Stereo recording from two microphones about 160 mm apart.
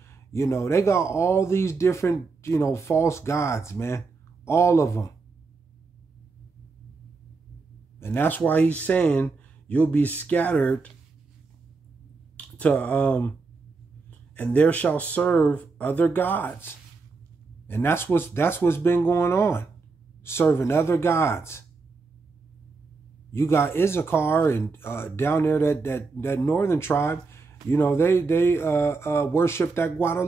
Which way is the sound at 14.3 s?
10° left (ahead or behind).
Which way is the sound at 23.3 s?
15° left (ahead or behind).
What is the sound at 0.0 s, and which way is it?
A man's voice, 15° left (ahead or behind).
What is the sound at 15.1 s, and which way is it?
Speech, 10° left (ahead or behind).